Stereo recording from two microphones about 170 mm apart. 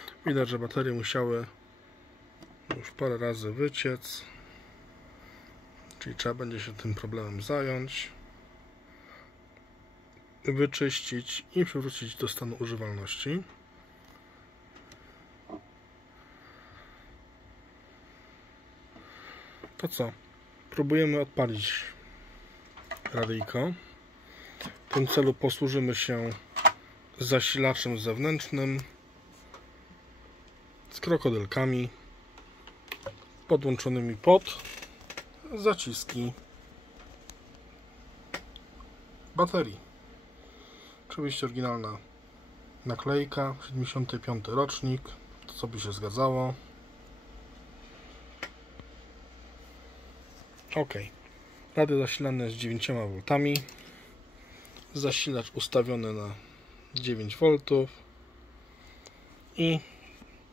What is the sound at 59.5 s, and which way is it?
Speech, 5° right (ahead or behind).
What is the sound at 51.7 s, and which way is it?
Speech, 10° left (ahead or behind).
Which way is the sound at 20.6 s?
15° right (ahead or behind).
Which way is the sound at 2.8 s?
Centre (ahead or behind).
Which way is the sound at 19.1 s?
10° right (ahead or behind).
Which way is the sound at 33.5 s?
Centre (ahead or behind).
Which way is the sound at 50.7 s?
5° right (ahead or behind).